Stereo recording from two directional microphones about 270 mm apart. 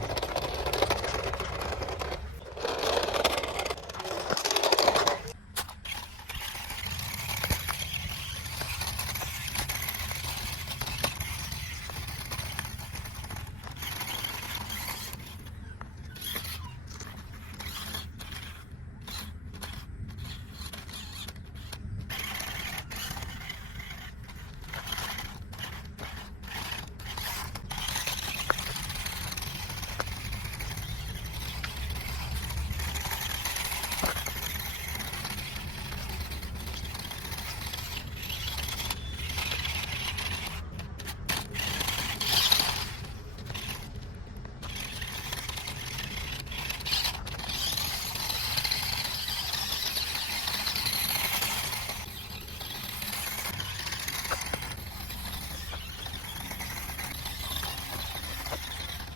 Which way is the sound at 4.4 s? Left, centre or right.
Centre.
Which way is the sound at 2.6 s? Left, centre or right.
Centre.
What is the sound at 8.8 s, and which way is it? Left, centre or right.
Vehicle, centre.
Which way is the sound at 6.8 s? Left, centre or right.
Centre.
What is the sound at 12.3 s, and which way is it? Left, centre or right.
Clip-clop, centre.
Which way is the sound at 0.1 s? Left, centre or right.
Centre.